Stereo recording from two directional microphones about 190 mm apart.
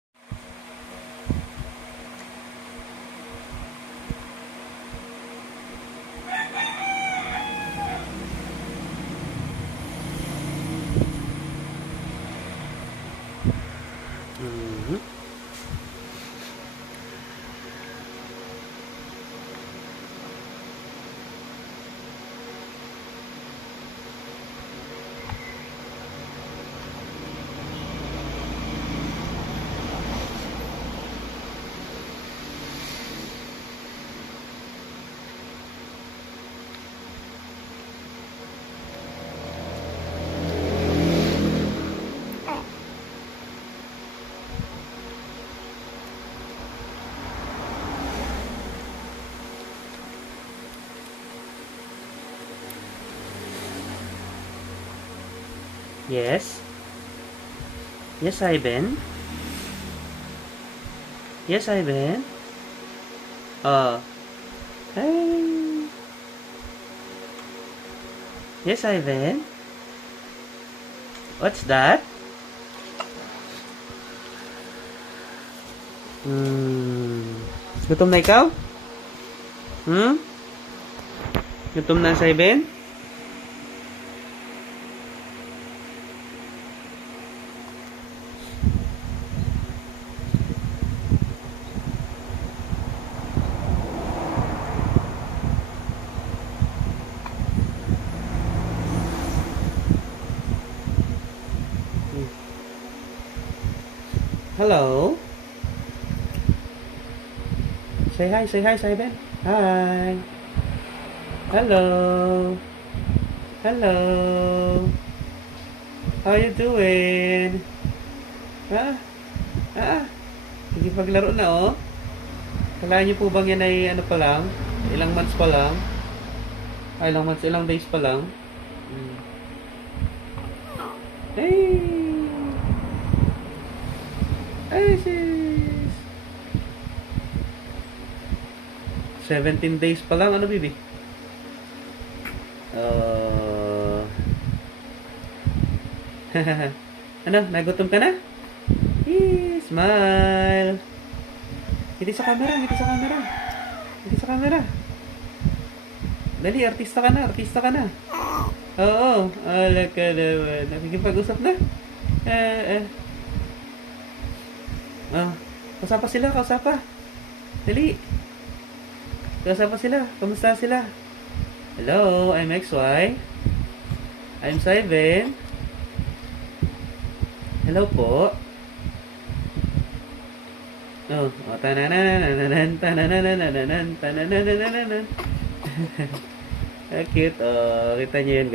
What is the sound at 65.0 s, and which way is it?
Speech, centre (ahead or behind).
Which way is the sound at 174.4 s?
55° right (ahead or behind).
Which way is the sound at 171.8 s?
50° right (ahead or behind).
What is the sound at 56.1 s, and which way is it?
Speech, centre (ahead or behind).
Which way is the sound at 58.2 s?
Centre (ahead or behind).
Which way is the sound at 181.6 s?
50° right (ahead or behind).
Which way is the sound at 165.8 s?
45° right (ahead or behind).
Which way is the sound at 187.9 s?
50° right (ahead or behind).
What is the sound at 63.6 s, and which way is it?
Speech, centre (ahead or behind).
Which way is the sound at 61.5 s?
Centre (ahead or behind).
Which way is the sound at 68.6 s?
Centre (ahead or behind).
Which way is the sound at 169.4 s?
55° right (ahead or behind).